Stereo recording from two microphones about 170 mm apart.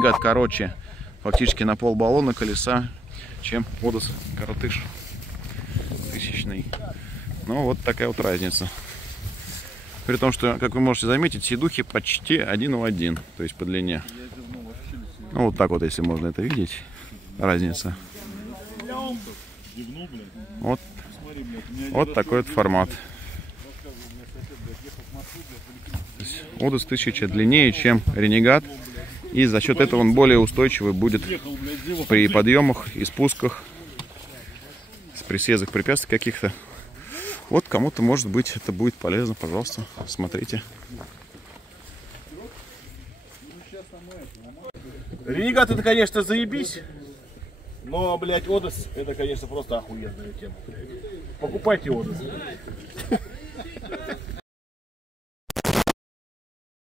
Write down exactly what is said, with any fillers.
короче, фактически на пол баллона колеса, чем Одес коротыш тысячный. Ну, вот такая вот разница. При том, что, как вы можете заметить, сидухи почти один в один, то есть по длине. Ну, вот так вот, если можно это видеть, разница. Вот, вот такой вот формат. Одес тысяча длиннее, чем Ренегат, и за счет этого он более устойчивый будет при подъемах и спусках, при съездах препятствий каких-то. Вот кому-то, может быть, это будет полезно. Пожалуйста, смотрите. Ренегат это, конечно, заебись. Но, блядь, Одес это, конечно, просто охуенная тема. Покупайте Одес.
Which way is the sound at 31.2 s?
25° left (ahead or behind).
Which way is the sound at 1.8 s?
15° right (ahead or behind).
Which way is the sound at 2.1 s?
Centre (ahead or behind).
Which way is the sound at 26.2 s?
10° left (ahead or behind).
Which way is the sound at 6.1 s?
10° left (ahead or behind).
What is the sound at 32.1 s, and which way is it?
Speech, 10° left (ahead or behind).